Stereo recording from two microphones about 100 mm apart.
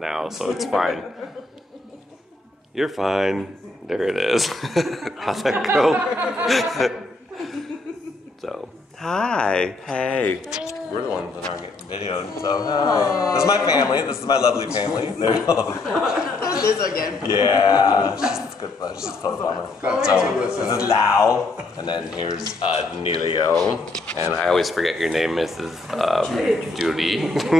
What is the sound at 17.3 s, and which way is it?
Speech, 40° left (ahead or behind).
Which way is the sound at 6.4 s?
Centre (ahead or behind).